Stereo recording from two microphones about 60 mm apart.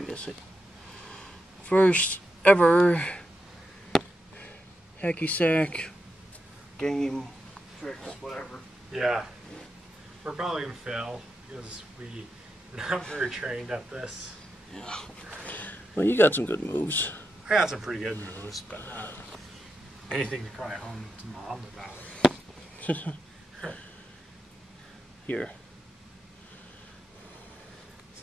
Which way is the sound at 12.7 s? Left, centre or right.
Centre.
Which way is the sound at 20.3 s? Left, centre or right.
Centre.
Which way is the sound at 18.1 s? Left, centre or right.
Left.